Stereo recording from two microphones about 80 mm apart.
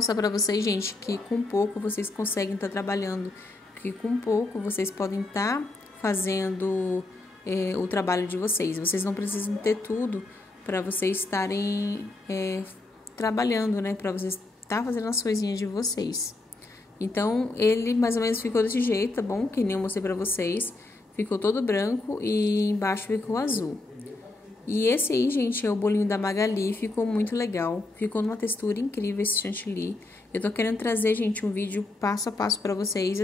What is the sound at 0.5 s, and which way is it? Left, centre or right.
A woman's voice, left.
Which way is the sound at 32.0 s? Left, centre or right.
Left.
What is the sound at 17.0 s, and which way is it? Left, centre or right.
Speech, left.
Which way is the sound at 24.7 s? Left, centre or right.
Left.